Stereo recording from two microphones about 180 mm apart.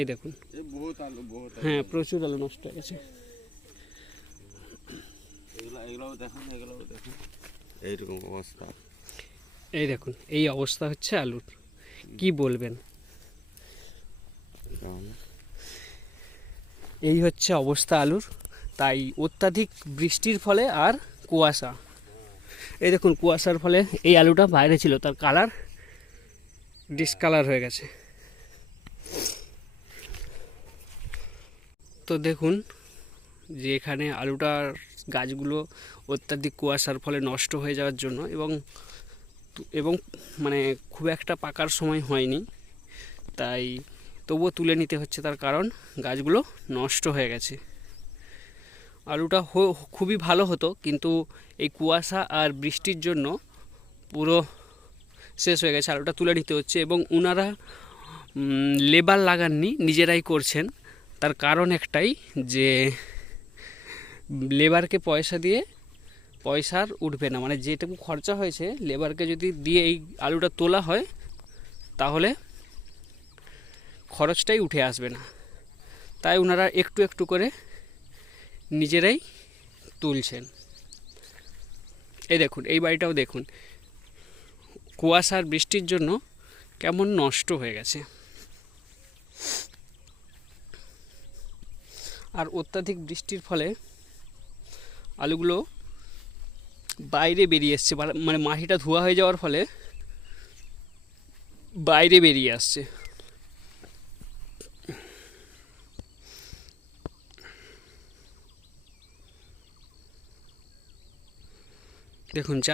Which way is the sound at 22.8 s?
20° left (ahead or behind).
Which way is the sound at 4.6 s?
40° left (ahead or behind).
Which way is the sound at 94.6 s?
25° right (ahead or behind).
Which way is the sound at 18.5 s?
20° right (ahead or behind).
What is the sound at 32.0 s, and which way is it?
Speech, centre (ahead or behind).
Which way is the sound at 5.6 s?
35° left (ahead or behind).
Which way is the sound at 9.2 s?
Centre (ahead or behind).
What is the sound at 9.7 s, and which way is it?
Speech, centre (ahead or behind).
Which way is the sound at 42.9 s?
15° right (ahead or behind).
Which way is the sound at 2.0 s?
25° left (ahead or behind).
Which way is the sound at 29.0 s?
60° left (ahead or behind).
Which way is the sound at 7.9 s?
50° left (ahead or behind).